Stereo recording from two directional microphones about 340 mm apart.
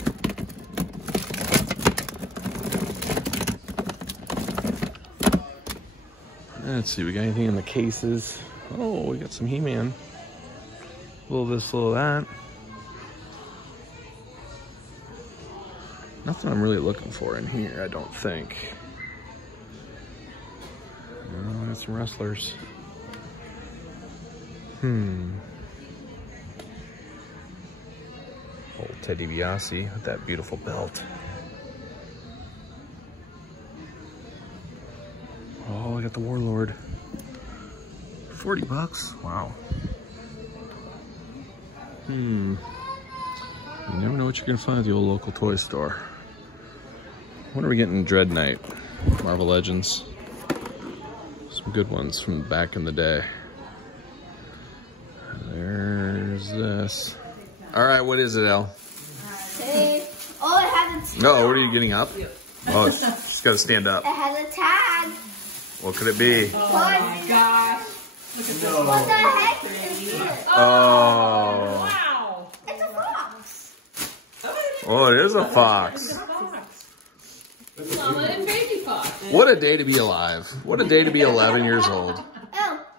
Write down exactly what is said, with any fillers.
Let's see, we got anything in the cases? Oh, we got some He-Man. A little this, a little that. Nothing I'm really looking for in here, I don't think. Oh, I got some wrestlers. Hmm. Old Ted DiBiase with that beautiful belt. Oh, I got the Warlord. forty bucks? Wow. Hmm. You never know what you're gonna find at the old local toy store. When are we getting Dread Knight? Marvel Legends. Some good ones from back in the day. There's this. All right, what is it, El? Hey. Oh, it has a tag. No, what are you getting up? Oh, she's got to stand up. It has a tag. What could it be? Oh my gosh. Look at this. No. What the heck is this? Oh. oh. Wow. It's a fox. Oh, it is a fox. It's a fox. Mama and baby fox. What a day to be alive. What a day to be eleven years old. Oh,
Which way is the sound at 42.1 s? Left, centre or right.
Centre.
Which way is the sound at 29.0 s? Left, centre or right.
Centre.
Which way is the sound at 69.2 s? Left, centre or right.
Centre.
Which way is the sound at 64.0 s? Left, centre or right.
Centre.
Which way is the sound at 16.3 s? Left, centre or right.
Centre.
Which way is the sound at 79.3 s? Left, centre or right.
Centre.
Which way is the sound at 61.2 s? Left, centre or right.
Centre.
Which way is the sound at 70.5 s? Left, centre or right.
Centre.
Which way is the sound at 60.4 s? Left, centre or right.
Centre.